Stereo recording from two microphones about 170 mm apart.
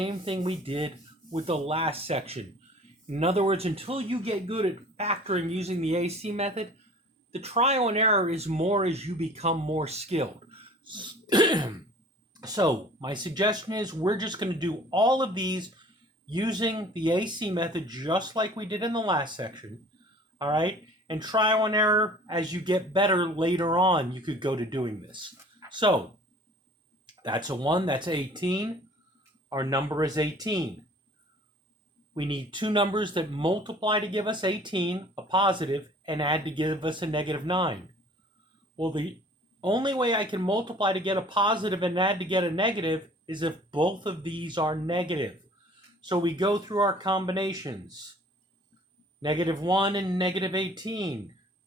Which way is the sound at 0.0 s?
30° right (ahead or behind).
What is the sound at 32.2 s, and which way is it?
Speech, 30° right (ahead or behind).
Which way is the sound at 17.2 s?
25° right (ahead or behind).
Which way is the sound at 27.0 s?
25° right (ahead or behind).